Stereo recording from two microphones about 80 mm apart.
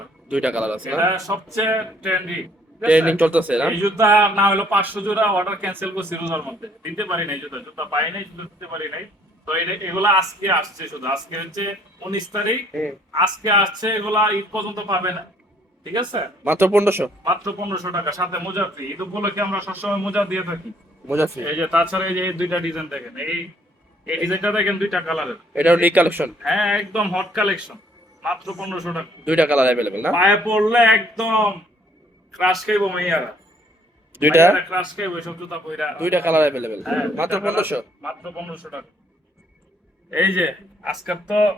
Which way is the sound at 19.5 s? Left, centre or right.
Right.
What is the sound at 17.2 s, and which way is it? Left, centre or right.
A man's voice, right.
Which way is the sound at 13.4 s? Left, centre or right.
Right.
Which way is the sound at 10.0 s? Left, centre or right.
Right.